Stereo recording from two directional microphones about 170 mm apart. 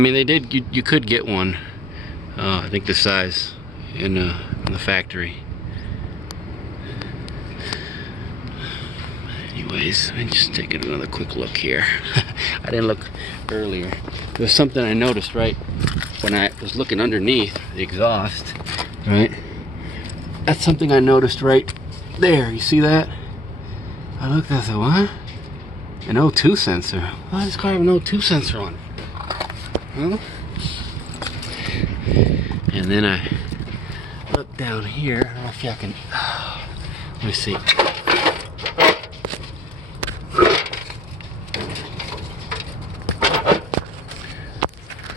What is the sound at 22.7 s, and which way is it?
Speech, 20° left (ahead or behind).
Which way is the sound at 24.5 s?
15° left (ahead or behind).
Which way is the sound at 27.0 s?
Centre (ahead or behind).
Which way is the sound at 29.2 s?
20° right (ahead or behind).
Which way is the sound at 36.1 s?
15° right (ahead or behind).